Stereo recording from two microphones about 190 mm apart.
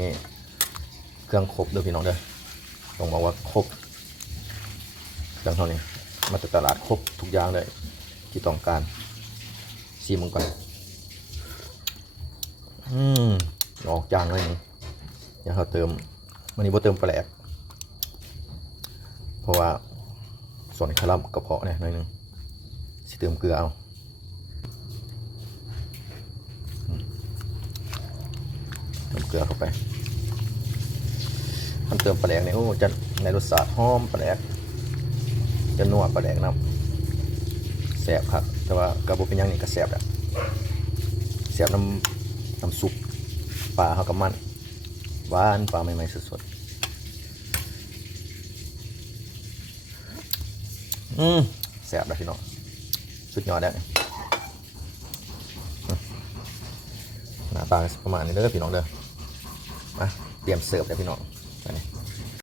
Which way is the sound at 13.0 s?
20° right (ahead or behind).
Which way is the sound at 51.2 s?
15° right (ahead or behind).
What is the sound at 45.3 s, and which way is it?
Speech, 10° right (ahead or behind).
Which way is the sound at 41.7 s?
10° right (ahead or behind).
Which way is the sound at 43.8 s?
10° right (ahead or behind).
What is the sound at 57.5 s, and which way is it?
Speech, 15° right (ahead or behind).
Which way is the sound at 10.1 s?
25° right (ahead or behind).